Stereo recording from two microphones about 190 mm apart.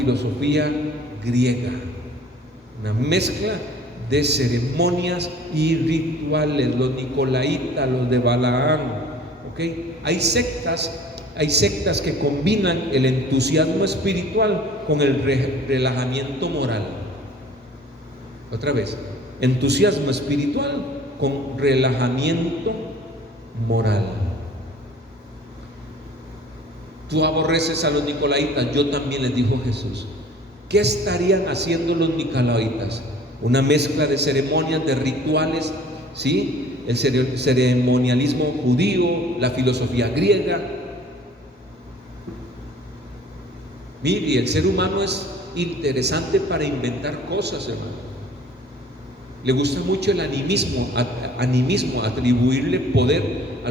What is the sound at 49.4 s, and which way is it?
A man's voice, 60° right (ahead or behind).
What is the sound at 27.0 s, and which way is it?
A man's voice, 60° right (ahead or behind).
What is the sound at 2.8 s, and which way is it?
A man's voice, 60° right (ahead or behind).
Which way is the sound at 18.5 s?
60° right (ahead or behind).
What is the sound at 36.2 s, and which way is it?
A man's voice, 60° right (ahead or behind).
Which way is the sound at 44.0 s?
60° right (ahead or behind).